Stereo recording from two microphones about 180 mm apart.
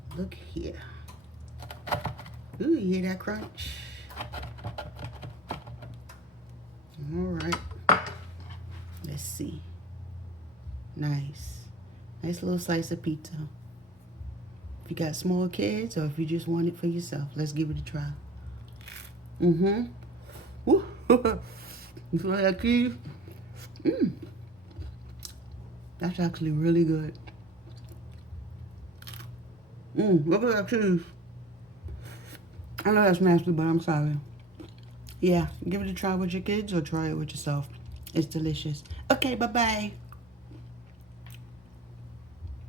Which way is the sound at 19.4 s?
70° right (ahead or behind).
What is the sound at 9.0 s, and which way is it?
Whispering, 45° right (ahead or behind).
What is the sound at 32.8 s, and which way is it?
Speech, 55° right (ahead or behind).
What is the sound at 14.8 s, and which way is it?
Speech, 40° right (ahead or behind).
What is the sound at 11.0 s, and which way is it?
Speech, 40° right (ahead or behind).